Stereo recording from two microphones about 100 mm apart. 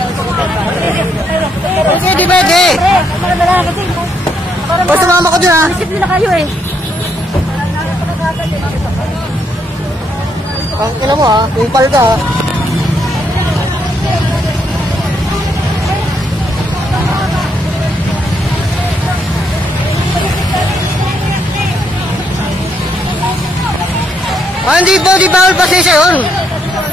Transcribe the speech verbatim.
Pwede, pwede. Basta mama ko dyan ha. Manisip nila kayo eh. Ang ina mo ha, impal ka ha. Ah, hindi po, di bawal pasensya yun.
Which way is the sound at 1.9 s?
15° left (ahead or behind).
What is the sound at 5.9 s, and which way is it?
Speech, 10° right (ahead or behind).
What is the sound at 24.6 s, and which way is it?
A man's voice, 10° right (ahead or behind).